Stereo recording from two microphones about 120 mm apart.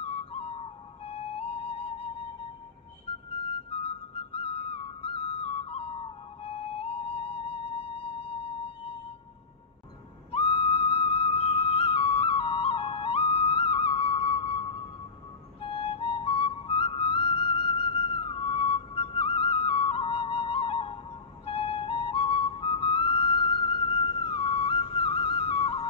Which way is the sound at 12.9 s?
50° left (ahead or behind).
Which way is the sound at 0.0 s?
55° left (ahead or behind).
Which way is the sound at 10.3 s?
55° left (ahead or behind).